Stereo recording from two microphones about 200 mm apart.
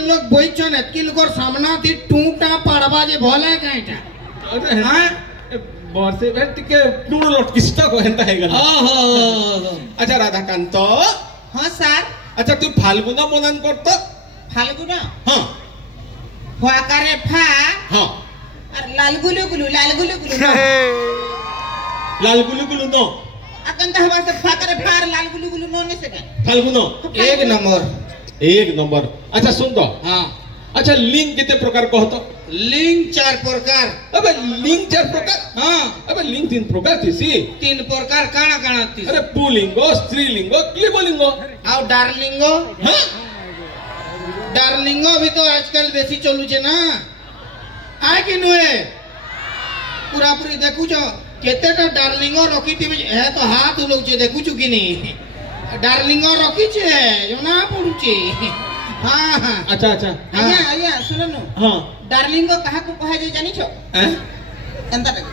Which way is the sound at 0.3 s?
40° right (ahead or behind).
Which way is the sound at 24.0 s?
65° right (ahead or behind).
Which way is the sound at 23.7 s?
65° right (ahead or behind).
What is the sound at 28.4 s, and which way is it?
A man's voice, 65° right (ahead or behind).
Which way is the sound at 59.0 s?
70° right (ahead or behind).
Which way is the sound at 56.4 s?
70° right (ahead or behind).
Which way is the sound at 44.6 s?
70° right (ahead or behind).